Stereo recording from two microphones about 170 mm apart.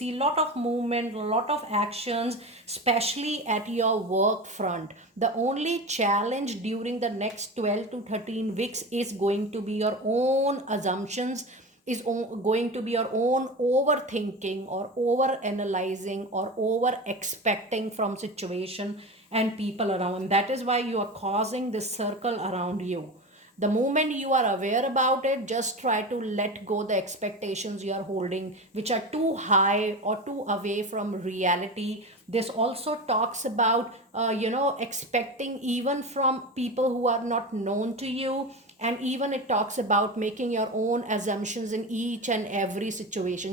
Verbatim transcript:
see a lot of movement, a lot of actions, especially at your work front. The only challenge during the next twelve to thirteen weeks is going to be your own assumptions, is going to be your own overthinking or over analyzing or over expecting from situation and people around. That is why you are causing this circle around you. The moment you are aware about it, just try to let go the expectations you are holding, which are too high or too away from reality. This also talks about, uh, you know, expecting even from people who are not known to you. And even it talks about making your own assumptions in each and every situation.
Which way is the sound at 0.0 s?
35° right (ahead or behind).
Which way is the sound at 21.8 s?
40° right (ahead or behind).